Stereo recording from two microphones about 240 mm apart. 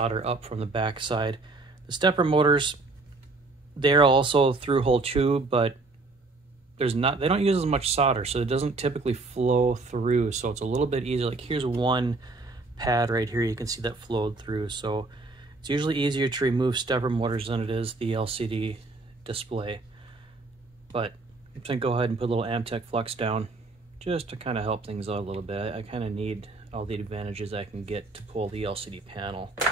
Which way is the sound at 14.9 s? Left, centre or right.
Centre.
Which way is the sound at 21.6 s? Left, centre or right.
Right.